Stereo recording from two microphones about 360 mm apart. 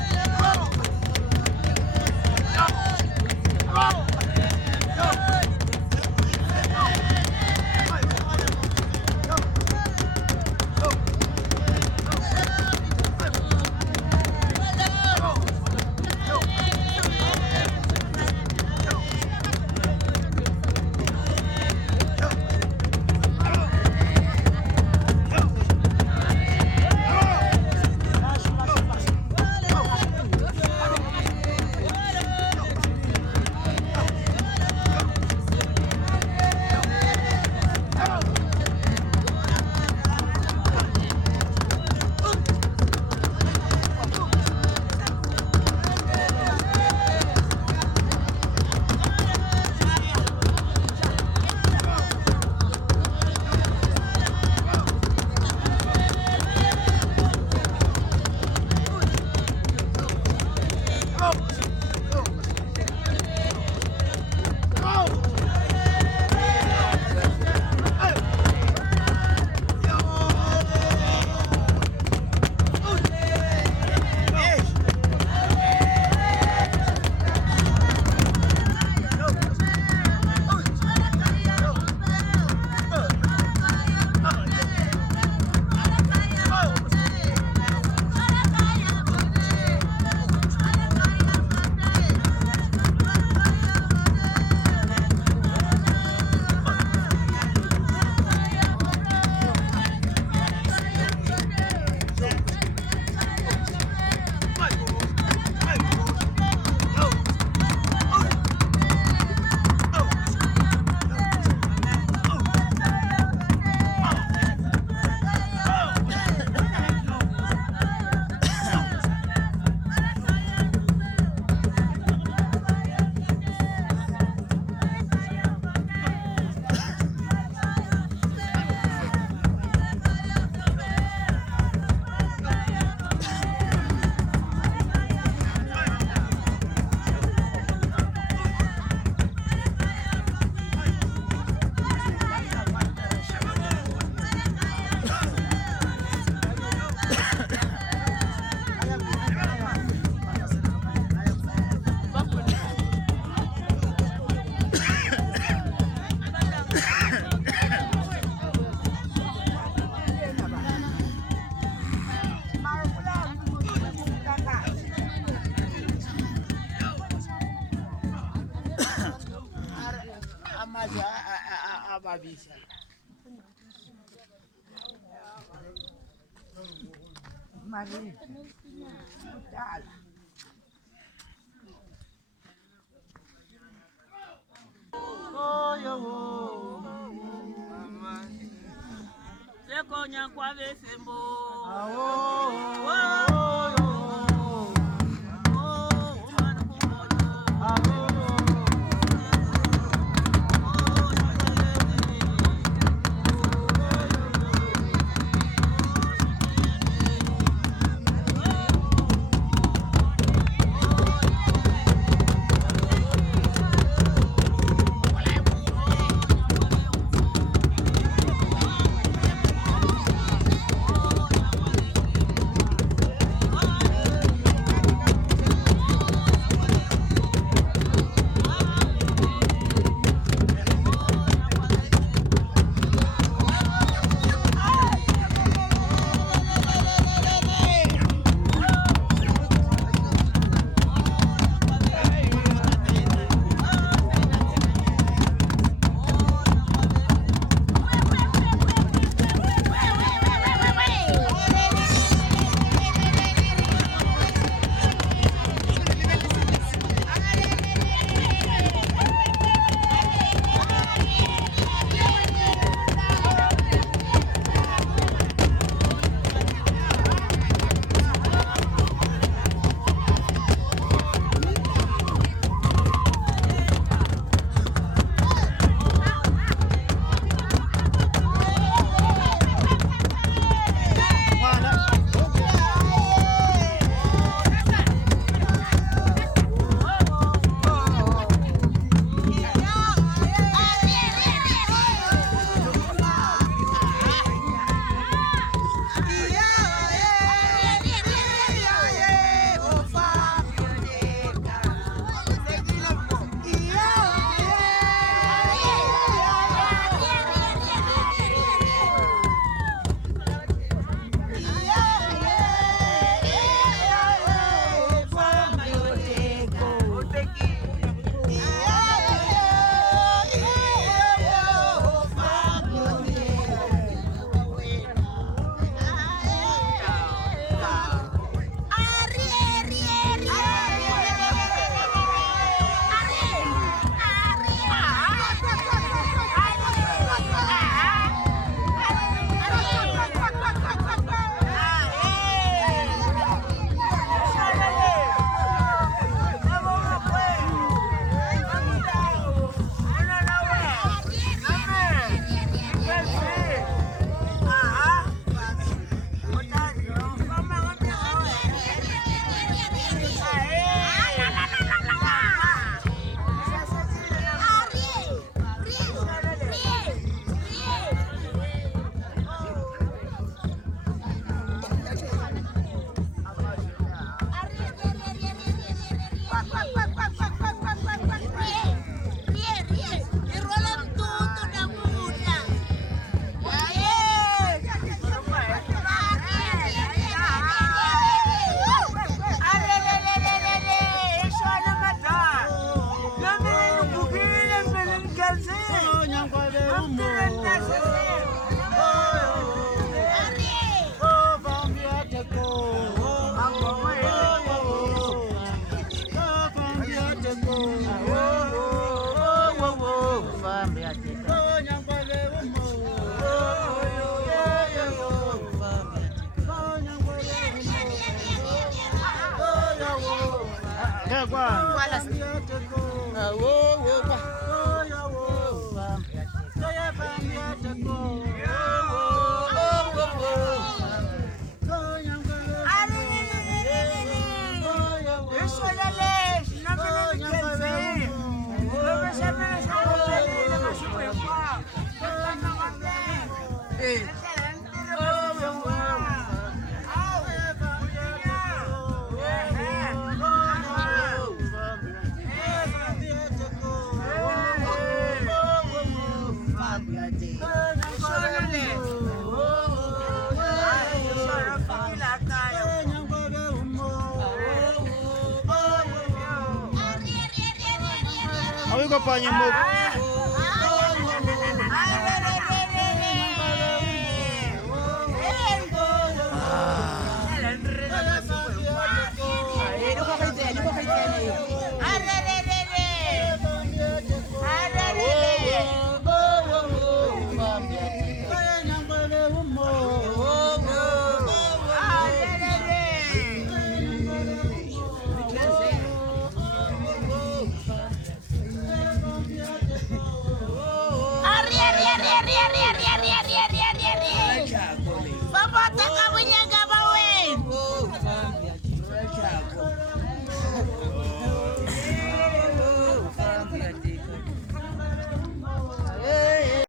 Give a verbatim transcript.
Babisa. Mari. Dala. Oh yo. Mama. Sekonya kwa vesembo. Oh. Oh yo. Awi ko pa niyo mo.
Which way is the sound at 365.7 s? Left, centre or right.
Centre.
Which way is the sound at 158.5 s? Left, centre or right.
Centre.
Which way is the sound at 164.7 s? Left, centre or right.
Left.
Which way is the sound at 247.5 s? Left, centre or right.
Centre.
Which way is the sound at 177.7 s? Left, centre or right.
Centre.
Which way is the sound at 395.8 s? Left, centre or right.
Left.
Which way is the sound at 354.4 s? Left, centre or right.
Centre.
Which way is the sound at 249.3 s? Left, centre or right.
Left.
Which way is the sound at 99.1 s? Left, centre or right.
Left.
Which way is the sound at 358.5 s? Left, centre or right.
Right.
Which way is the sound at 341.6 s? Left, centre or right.
Centre.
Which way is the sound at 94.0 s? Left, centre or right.
Centre.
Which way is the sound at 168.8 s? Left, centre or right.
Centre.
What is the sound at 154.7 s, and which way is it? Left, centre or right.
Music, left.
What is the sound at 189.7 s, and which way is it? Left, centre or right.
Speech, centre.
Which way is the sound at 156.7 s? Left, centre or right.
Left.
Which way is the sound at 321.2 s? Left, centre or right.
Right.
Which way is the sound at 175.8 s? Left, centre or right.
Centre.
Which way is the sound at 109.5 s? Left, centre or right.
Centre.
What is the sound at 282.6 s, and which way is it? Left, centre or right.
Music, centre.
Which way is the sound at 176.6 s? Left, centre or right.
Left.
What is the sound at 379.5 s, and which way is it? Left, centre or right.
Music, centre.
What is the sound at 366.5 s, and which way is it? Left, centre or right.
Music, centre.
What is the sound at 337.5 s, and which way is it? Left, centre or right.
Music, centre.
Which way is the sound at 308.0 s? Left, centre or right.
Centre.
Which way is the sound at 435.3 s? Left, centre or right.
Centre.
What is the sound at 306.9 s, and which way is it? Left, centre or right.
Run, centre.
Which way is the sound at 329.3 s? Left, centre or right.
Centre.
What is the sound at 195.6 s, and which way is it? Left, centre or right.
Music, centre.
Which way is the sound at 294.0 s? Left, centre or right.
Centre.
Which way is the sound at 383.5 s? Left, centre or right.
Centre.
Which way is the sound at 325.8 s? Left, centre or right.
Centre.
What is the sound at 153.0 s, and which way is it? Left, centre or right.
Music, centre.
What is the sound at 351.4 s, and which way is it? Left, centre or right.
Vehicle, centre.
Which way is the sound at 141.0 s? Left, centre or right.
Centre.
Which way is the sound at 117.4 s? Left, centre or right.
Centre.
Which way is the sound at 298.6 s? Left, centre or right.
Right.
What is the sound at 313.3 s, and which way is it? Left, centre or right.
Music, right.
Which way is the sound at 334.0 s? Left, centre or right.
Centre.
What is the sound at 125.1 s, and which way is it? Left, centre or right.
Music, centre.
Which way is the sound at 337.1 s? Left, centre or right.
Centre.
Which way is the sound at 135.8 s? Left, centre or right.
Centre.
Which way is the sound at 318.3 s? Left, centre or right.
Centre.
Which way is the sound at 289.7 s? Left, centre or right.
Centre.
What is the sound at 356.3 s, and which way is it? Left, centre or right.
Music, centre.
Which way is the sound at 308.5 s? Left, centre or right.
Right.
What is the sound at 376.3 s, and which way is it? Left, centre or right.
Music, centre.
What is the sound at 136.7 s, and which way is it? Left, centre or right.
Music, centre.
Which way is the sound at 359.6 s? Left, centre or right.
Centre.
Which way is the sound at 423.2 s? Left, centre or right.
Centre.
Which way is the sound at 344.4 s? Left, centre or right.
Centre.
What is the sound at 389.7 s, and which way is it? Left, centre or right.
Music, centre.